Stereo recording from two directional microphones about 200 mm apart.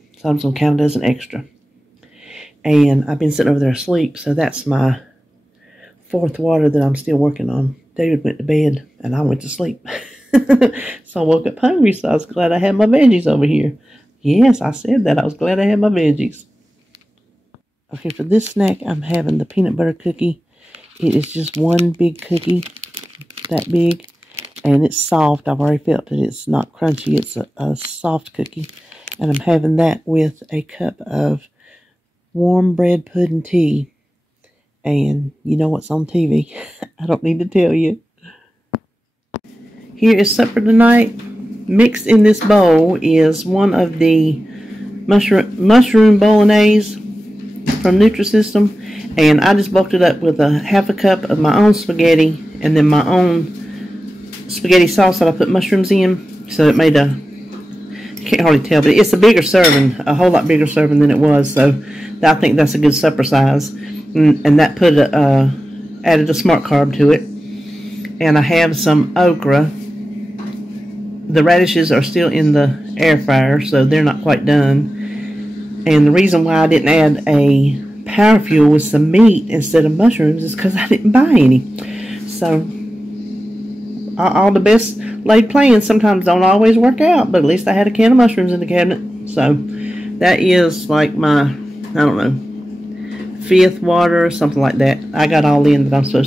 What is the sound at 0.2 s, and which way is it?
Speech, centre (ahead or behind).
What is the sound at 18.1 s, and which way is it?
Speech, 5° right (ahead or behind).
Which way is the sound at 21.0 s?
5° right (ahead or behind).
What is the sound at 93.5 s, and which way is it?
Speech, centre (ahead or behind).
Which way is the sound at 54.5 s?
Centre (ahead or behind).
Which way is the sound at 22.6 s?
25° right (ahead or behind).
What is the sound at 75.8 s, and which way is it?
A man's voice, centre (ahead or behind).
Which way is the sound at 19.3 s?
5° right (ahead or behind).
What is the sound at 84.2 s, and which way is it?
Speech, 5° right (ahead or behind).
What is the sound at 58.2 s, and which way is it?
A man's voice, centre (ahead or behind).